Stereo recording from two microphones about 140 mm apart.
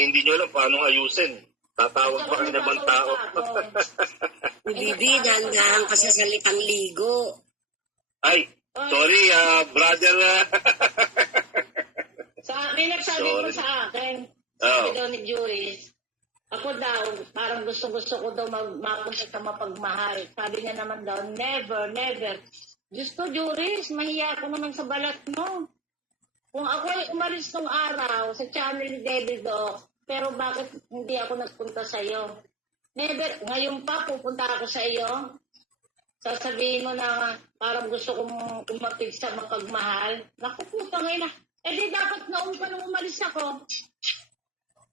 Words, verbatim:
Hindi nyo alam paano ayusin. Tatawag pa kayo ng tao. Bibi, dahan-dahan ka sa salitang ligo. Ay, sorry, uh, brother. Sa, may nagsabi po sa akin, sabi oh. daw ni Juris, ako daw, parang gusto-gusto ko daw magmapunta sa mapagmahal. Sabi niya naman daw, never, never. Diyos ko, Juris, mahiya ko naman sa balat mo. Kung ako ay umalis ng araw sa channel ni David Doc, pero bakit hindi ako nagpunta sa iyo? Never, ngayon pa pupunta ako sa iyo. Sasabihin mo na parang gusto kong umapig sa mapagmahal. Naku, puta ngayon na. Eh di dapat noon pa nung umalis ako.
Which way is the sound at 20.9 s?
45° right (ahead or behind).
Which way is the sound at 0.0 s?
60° right (ahead or behind).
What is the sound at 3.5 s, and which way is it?
Speech, 35° right (ahead or behind).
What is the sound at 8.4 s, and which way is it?
A man's voice, 65° right (ahead or behind).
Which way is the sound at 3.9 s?
55° right (ahead or behind).